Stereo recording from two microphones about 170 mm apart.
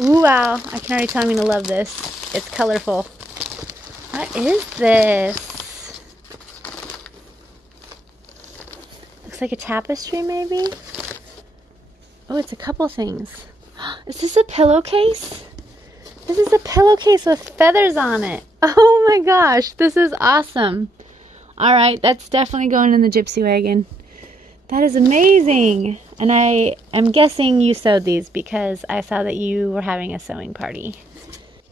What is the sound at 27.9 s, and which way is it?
A woman's voice, 15° right (ahead or behind).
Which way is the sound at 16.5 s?
20° right (ahead or behind).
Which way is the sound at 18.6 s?
20° right (ahead or behind).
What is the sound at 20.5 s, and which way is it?
A woman's voice, 30° right (ahead or behind).